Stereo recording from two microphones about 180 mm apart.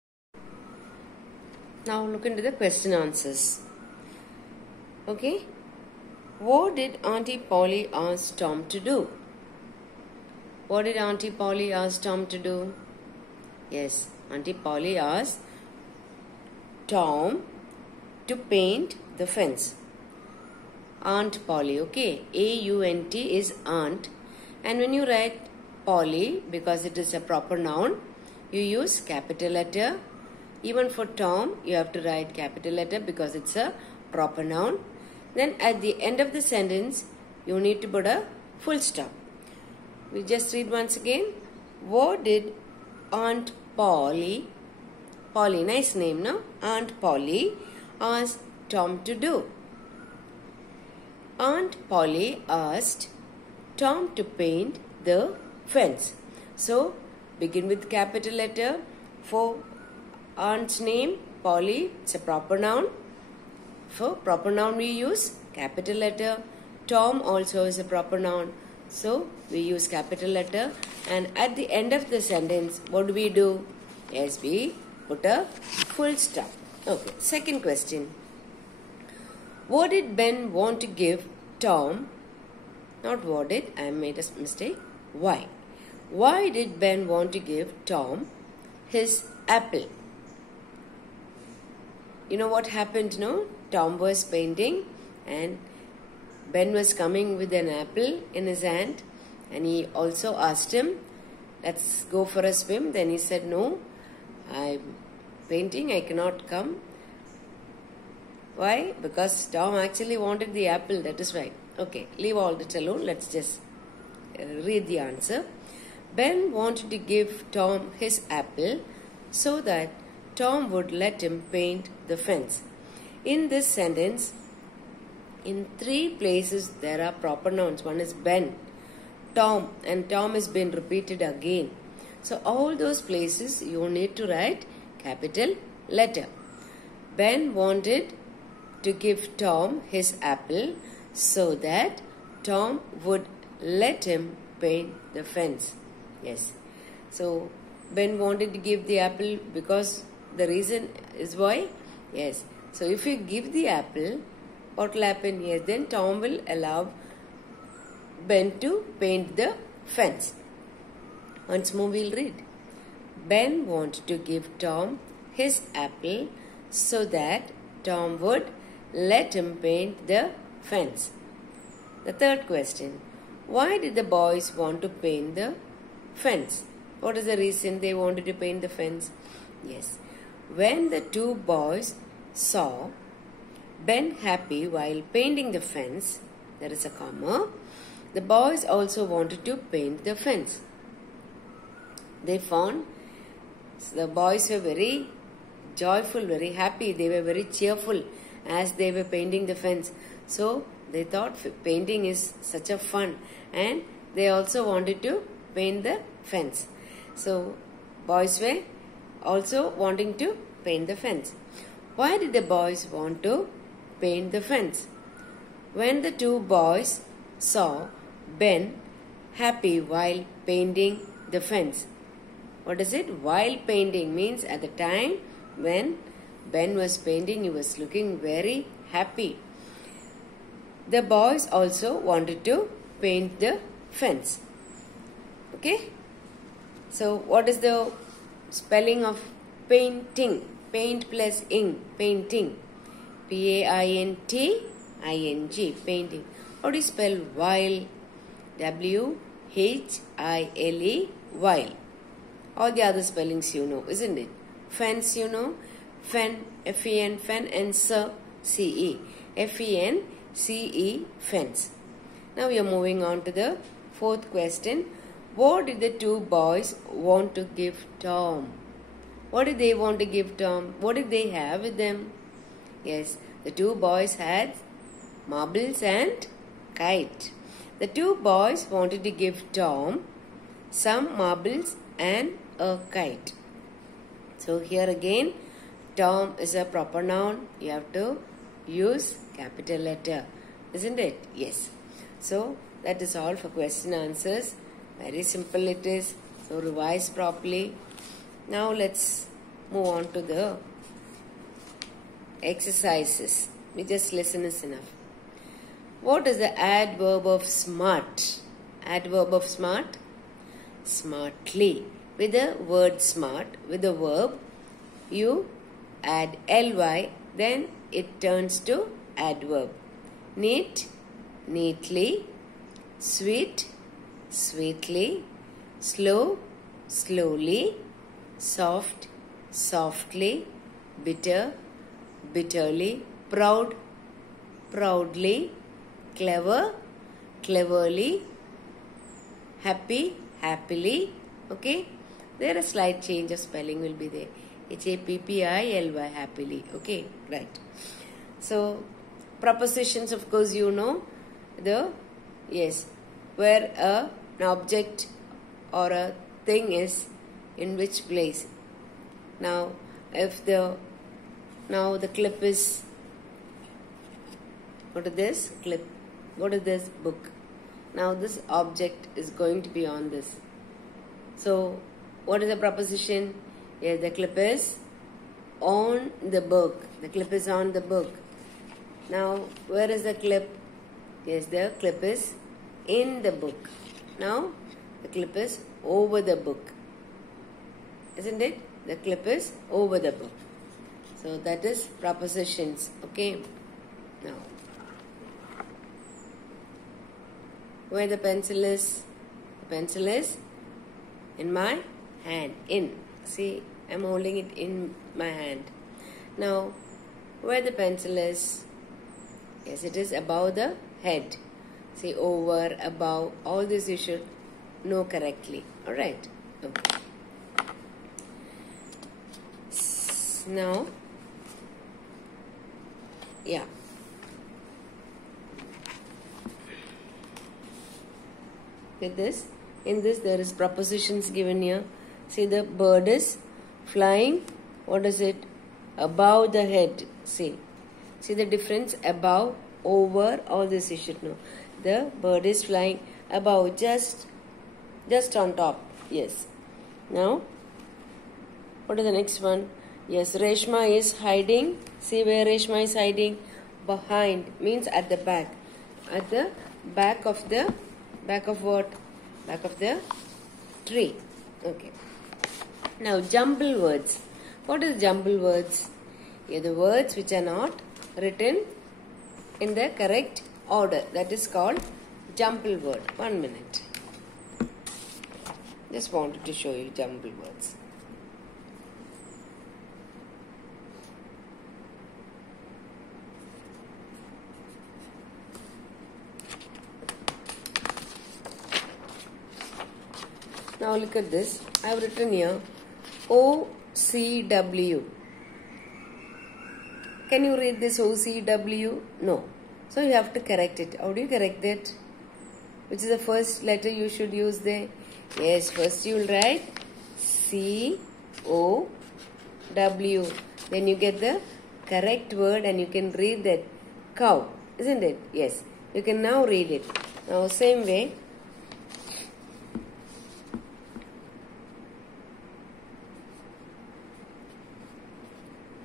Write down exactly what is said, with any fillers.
Now look into the question answers. Okay. What did Auntie Polly ask Tom to do? What did Auntie Polly ask Tom to do? Yes, Auntie Polly asked Tom to paint the fence. Aunt Polly, okay. A U N T is aunt. And when you write Polly, because it is a proper noun, you use capital letter. Even for Tom, you have to write capital letter because it's a proper noun. Then at the end of the sentence, you need to put a full stop. We just read once again. What did Aunt Polly, Polly, nice name, no? Aunt Polly asked Tom to do? Aunt Polly asked Tom to paint the fence. So, begin with capital letter. For aunt's name, Polly, it's a proper noun. For proper noun, we use capital letter. Tom also is a proper noun. So, we use capital letter. And at the end of the sentence, what do we do? Yes, we put a full stop. Okay, second question. What did Ben want to give Tom? Not what did, I made a mistake. Why? Why did Ben want to give Tom his apple? You know what happened, no? Tom was painting and Ben was coming with an apple in his hand, and he also asked him, let's go for a swim. Then he said, no, I'm painting, I cannot come. Why? Because Tom actually wanted the apple, that is why. Okay, leave all that alone. Let's just uh, read the answer. Ben wanted to give Tom his apple so that Tom would let him paint the fence. In this sentence, in three places there are proper nouns. One is Ben, Tom, and Tom has been repeated again. So all those places you need to write capital letter. Ben wanted to give Tom his apple so that Tom would let him paint the fence. Yes. So Ben wanted to give the apple because the reason is why? Yes. So if you give the apple, what will happen? Yes, then Tom will allow Ben to paint the fence. Once more we'll read. Ben wanted to give Tom his apple so that Tom would let him paint the fence. The third question. Why did the boys want to paint the fence? What is the reason they wanted to paint the fence? Yes. When the two boys saw Ben happy while painting the fence, there is a comma, the boys also wanted to paint the fence. They found, so the boys were very joyful, very happy, they were very cheerful as they were painting the fence. So they thought painting is such a fun, and they also wanted to paint the fence. So boys were also wanting to paint the fence. Why did the boys want to paint the fence? When the two boys saw Ben happy while painting the fence. What is it? While painting means at the time when Ben was painting, he was looking very happy. The boys also wanted to paint the fence. Okay? So what is the spelling of painting? Paint plus ing. Painting. P A I N T I N G. Painting. How do you spell while? W H I L E. While. All the other spellings you know, isn't it? Fence you know. Fen. F E N. Fen. And sir. C E. F E N. C E. Fence. Now we are moving on to the fourth question. What did the two boys want to give Tom? What did they want to give Tom? What did they have with them? Yes, the two boys had marbles and kite. The two boys wanted to give Tom some marbles and a kite. So here again, Tom is a proper noun. You have to use capital letter, isn't it? Yes. So that is all for question answers. Very simple it is. So revise properly. Now let's move on to the exercises. We just listen is enough. What is the adverb of smart? Adverb of smart? Smartly. With the word smart, with the verb, you add ly, then it turns to adverb. Neat, neatly. Sweet, sweetly. Slow, slowly. Soft, softly. Bitter, bitterly. Proud, proudly. Clever, cleverly. Happy, happily. Okay, there a slight change of spelling will be there. H A P P I L Y, happily. Okay, right. So prepositions, of course, you know the yes where a an object or a thing is in which place. Now if the now the clip is, go to this clip, go to this book. Now this object is going to be on this. So what is the preposition? Yeah, the clip is on the book. The clip is on the book. Now where is the clip? Yes, the clip is in the book. Now the clip is over the book. Isn't it? The clip is over the book. So that is prepositions. Okay. Now where the pencil is? The pencil is in my hand. In. See, I am holding it in my hand. Now, where the pencil is? Yes, it is above the head. See, over, above, all this you should know correctly. Alright. Okay. Now, yeah. With this, in this there is prepositions given here. See, the bird is flying. What is it? Above the head. See. See the difference? Above, over, all this you should know. The bird is flying above, just, just on top. Yes. Now, what is the next one? Yes, Reshma is hiding. See where Reshma is hiding? Behind. Means at the back. At the back of the, back of what? Back of the tree. Okay. Now, jumble words. What is jumble words? Yeah, the words which are not written in the correct order. That is called jumble word. One minute. Just wanted to show you jumble words. Now look at this. I have written here O C W. Can you read this O C W? No. So you have to correct it. How do you correct it? Which is the first letter you should use there? Yes, first you will write C O W. Then you get the correct word and you can read that cow. Isn't it? Yes. You can now read it. Now same way.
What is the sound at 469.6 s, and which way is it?
A woman's voice, 5° right (ahead or behind).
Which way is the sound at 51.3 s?
5° right (ahead or behind).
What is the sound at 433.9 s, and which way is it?
A woman's voice, 5° right (ahead or behind).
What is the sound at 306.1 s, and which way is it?
Speech, 5° right (ahead or behind).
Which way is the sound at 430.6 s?
10° right (ahead or behind).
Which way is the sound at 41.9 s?
Centre (ahead or behind).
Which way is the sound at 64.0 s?
5° right (ahead or behind).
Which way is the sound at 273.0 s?
45° left (ahead or behind).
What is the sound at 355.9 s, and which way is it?
A woman's voice, 45° left (ahead or behind).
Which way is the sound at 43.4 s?
90° left.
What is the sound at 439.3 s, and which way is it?
Speech, 25° left (ahead or behind).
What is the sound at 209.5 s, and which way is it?
A woman's voice, 5° right (ahead or behind).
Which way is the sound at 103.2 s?
Centre (ahead or behind).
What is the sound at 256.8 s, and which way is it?
Speech, 40° left (ahead or behind).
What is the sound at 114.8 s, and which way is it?
A woman's voice, 45° left (ahead or behind).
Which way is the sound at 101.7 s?
45° left (ahead or behind).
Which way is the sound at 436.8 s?
20° left (ahead or behind).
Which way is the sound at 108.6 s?
5° right (ahead or behind).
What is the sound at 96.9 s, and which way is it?
A woman's voice, 5° right (ahead or behind).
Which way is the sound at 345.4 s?
Centre (ahead or behind).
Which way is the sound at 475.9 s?
50° left (ahead or behind).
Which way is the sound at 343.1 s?
45° left (ahead or behind).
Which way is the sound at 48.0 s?
5° right (ahead or behind).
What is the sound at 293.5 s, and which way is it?
A woman's voice, 40° left (ahead or behind).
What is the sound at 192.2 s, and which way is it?
A woman's voice, 45° left (ahead or behind).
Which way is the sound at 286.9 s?
5° right (ahead or behind).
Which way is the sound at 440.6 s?
10° left (ahead or behind).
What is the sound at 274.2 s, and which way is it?
A woman's voice, 5° right (ahead or behind).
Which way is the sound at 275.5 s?
5° right (ahead or behind).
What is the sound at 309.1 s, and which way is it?
Speech, centre (ahead or behind).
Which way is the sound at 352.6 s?
45° left (ahead or behind).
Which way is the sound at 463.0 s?
5° right (ahead or behind).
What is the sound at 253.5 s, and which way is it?
Speech, 45° left (ahead or behind).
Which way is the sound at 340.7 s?
40° left (ahead or behind).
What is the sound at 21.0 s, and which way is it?
Speech, 5° right (ahead or behind).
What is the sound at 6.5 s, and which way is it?
Speech, centre (ahead or behind).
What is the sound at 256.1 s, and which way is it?
A woman's voice, centre (ahead or behind).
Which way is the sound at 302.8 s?
5° right (ahead or behind).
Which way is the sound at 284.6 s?
40° left (ahead or behind).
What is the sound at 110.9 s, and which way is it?
A woman's voice, 45° left (ahead or behind).